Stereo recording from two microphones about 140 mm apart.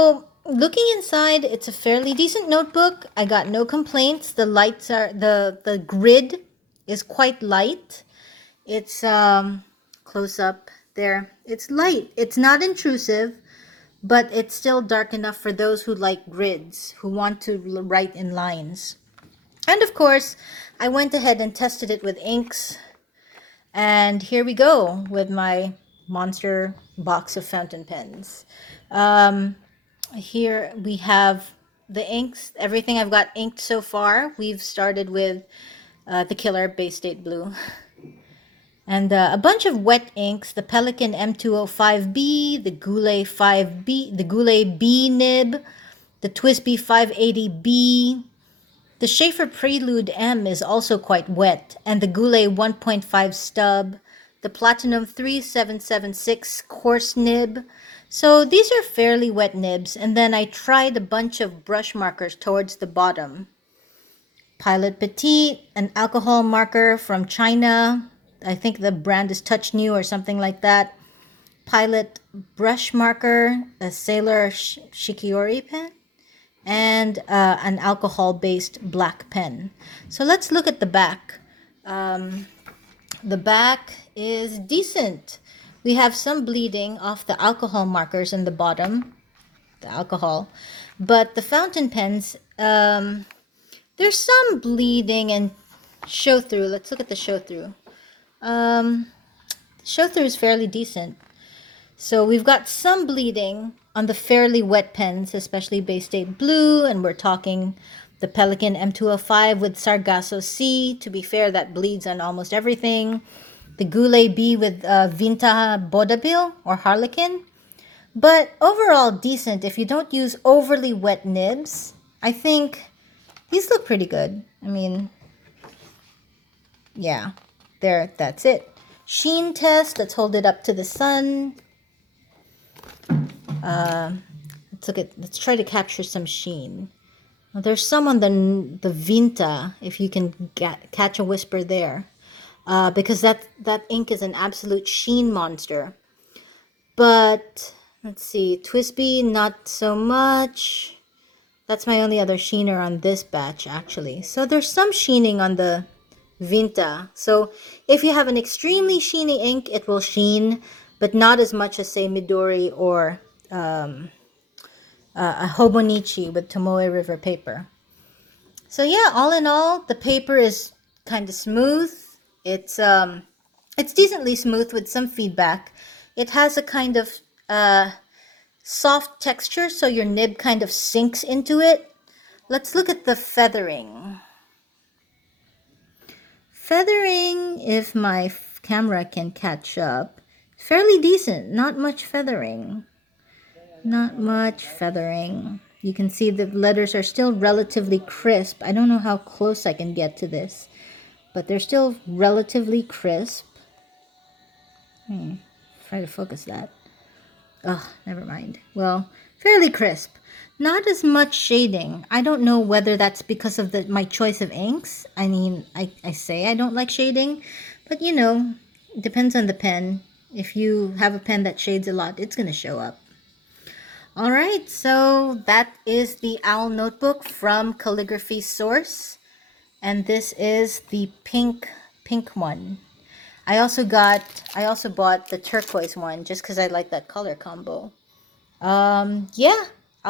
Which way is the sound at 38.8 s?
30° left (ahead or behind).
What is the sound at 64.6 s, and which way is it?
Speech, 25° left (ahead or behind).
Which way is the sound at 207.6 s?
20° left (ahead or behind).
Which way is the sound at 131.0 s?
25° left (ahead or behind).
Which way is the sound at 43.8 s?
30° left (ahead or behind).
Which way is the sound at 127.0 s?
25° left (ahead or behind).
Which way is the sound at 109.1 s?
30° left (ahead or behind).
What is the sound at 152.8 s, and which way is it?
A woman's voice, 25° left (ahead or behind).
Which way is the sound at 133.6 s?
25° left (ahead or behind).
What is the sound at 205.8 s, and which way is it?
Speech, 15° left (ahead or behind).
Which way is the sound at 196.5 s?
20° left (ahead or behind).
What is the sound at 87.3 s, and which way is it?
Speech, 35° left (ahead or behind).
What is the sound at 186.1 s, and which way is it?
A woman's voice, 20° left (ahead or behind).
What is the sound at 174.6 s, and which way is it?
A woman's voice, 20° left (ahead or behind).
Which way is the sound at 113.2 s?
15° left (ahead or behind).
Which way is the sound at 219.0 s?
20° left (ahead or behind).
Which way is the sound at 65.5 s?
25° left (ahead or behind).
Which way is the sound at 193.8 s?
20° left (ahead or behind).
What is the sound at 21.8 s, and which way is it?
A woman's voice, 25° left (ahead or behind).